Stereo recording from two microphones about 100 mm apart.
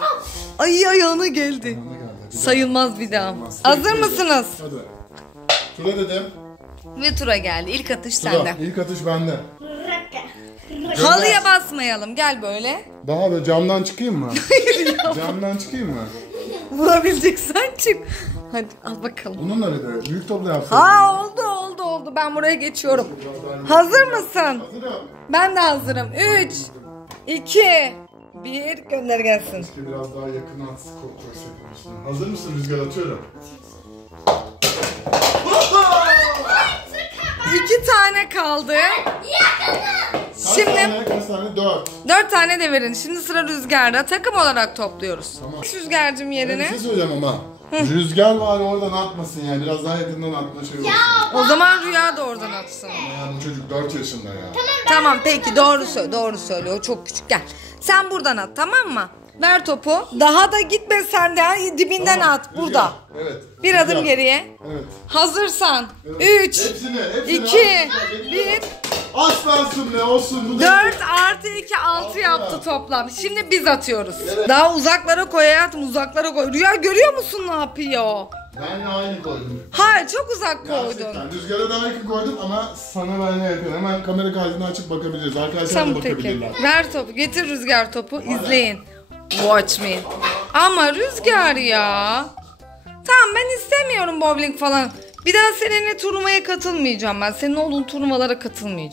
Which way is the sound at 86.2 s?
5° right (ahead or behind).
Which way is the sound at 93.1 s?
20° right (ahead or behind).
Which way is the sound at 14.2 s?
5° left (ahead or behind).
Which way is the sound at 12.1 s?
15° right (ahead or behind).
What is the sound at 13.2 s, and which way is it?
Speech, 15° left (ahead or behind).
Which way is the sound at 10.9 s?
5° left (ahead or behind).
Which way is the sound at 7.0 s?
5° right (ahead or behind).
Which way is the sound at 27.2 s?
70° right (ahead or behind).